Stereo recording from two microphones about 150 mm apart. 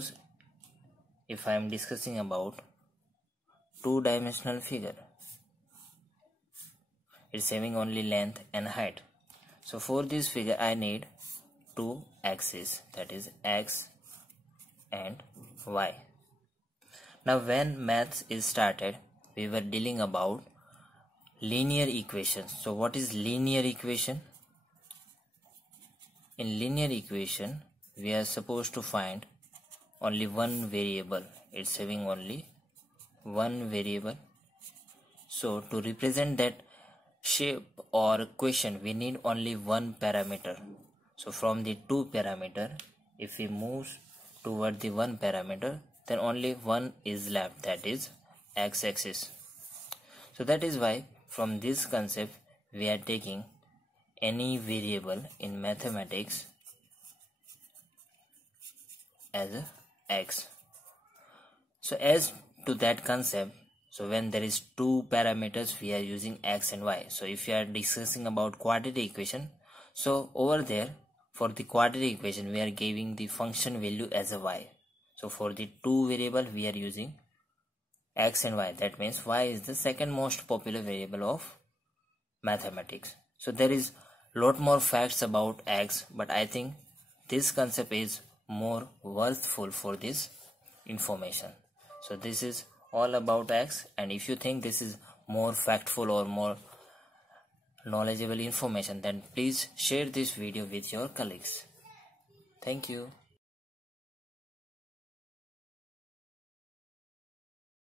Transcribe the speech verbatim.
if I am discussing about two-dimensional figure, it's having only length and height. So for this figure I need two axes, that is x and y. Now when maths is started, we were dealing about linear equations. So what is linear equation? In linear equation we are supposed to find only one variable. It's having only one variable. So to represent that shape or equation we need only one parameter. So from the two parameter, if we move toward the one parameter, then only one is left, that is x-axis. So that is why from this concept we are taking any variable in mathematics as a x. So as to that concept, so when there is two parameters we are using x and y. So if you are discussing about quadratic equation, so over there for the quadratic equation we are giving the function value as a y. So for the two variable we are using x and y, that means y is the second most popular variable of mathematics. So there is lot more facts about x, but I think this concept is more worthful for this information. So this is all about x, and if you think this is more factful or more knowledgeable information, then please share this video with your colleagues. Thank you.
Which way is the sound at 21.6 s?
10° left (ahead or behind).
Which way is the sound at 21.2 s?
10° left (ahead or behind).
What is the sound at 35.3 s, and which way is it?
Speech, 5° left (ahead or behind).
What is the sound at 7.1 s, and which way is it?
Speech, 10° left (ahead or behind).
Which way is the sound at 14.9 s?
15° left (ahead or behind).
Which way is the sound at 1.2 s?
5° right (ahead or behind).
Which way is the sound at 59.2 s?
15° left (ahead or behind).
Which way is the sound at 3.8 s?
20° left (ahead or behind).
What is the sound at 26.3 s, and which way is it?
Speech, 5° left (ahead or behind).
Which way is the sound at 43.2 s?
15° right (ahead or behind).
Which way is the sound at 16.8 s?
Centre (ahead or behind).